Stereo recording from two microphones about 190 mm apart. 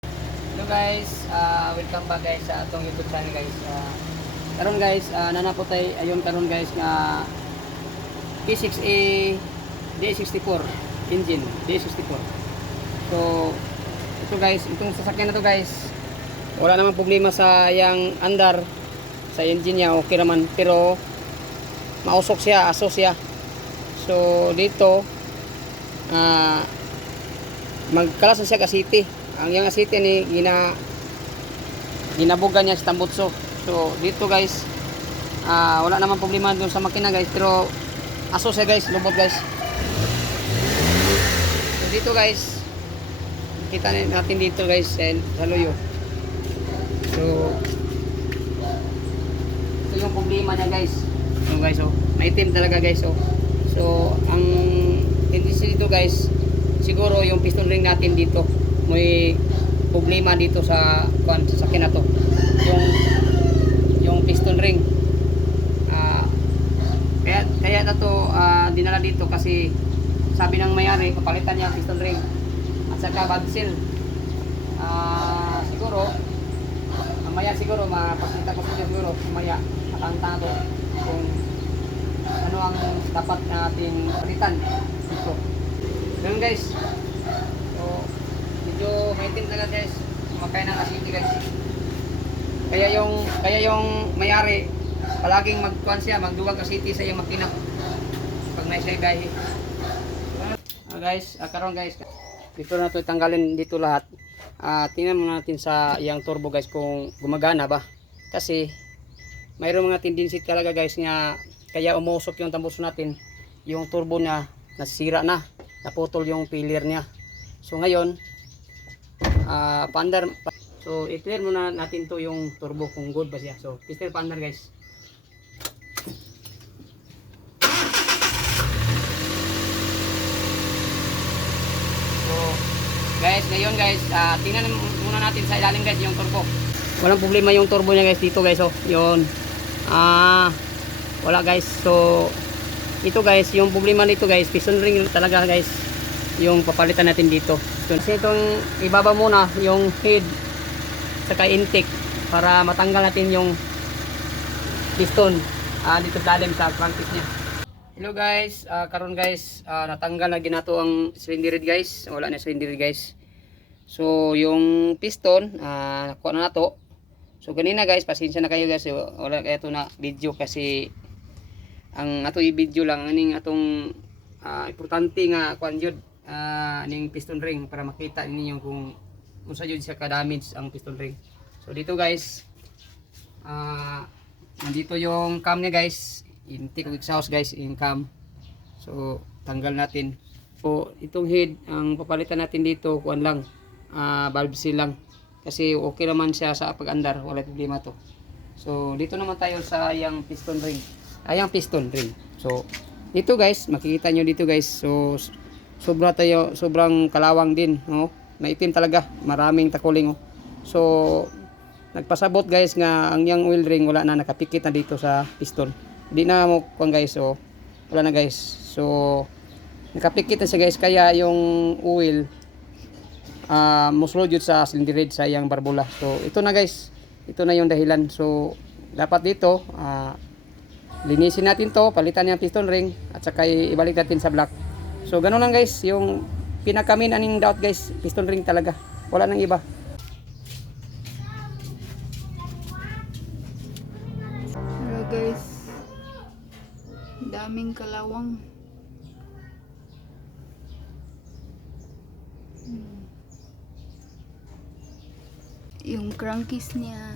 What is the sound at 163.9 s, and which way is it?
Speech, 10° left (ahead or behind).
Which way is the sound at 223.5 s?
30° left (ahead or behind).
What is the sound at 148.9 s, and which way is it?
Speech, 15° left (ahead or behind).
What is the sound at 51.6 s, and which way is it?
Speech, 45° right (ahead or behind).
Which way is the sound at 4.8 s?
25° right (ahead or behind).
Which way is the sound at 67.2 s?
45° right (ahead or behind).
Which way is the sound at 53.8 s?
45° right (ahead or behind).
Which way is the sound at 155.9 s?
20° left (ahead or behind).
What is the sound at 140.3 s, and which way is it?
Vehicle, 30° left (ahead or behind).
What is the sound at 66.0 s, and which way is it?
Vehicle, 50° right (ahead or behind).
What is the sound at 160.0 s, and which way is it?
Speech, centre (ahead or behind).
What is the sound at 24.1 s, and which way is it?
Speech, 45° right (ahead or behind).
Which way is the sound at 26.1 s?
45° right (ahead or behind).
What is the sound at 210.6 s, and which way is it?
Speech, 35° left (ahead or behind).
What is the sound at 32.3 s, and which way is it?
Speech, 25° right (ahead or behind).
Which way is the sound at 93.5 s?
30° right (ahead or behind).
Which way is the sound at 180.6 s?
10° right (ahead or behind).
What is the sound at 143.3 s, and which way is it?
Speech, 35° left (ahead or behind).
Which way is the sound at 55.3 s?
50° right (ahead or behind).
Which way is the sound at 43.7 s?
40° right (ahead or behind).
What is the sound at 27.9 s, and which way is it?
Speech, 45° right (ahead or behind).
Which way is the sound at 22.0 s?
30° right (ahead or behind).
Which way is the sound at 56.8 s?
50° right (ahead or behind).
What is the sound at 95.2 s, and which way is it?
Speech, 60° right (ahead or behind).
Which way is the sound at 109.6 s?
35° left (ahead or behind).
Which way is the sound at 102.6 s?
15° left (ahead or behind).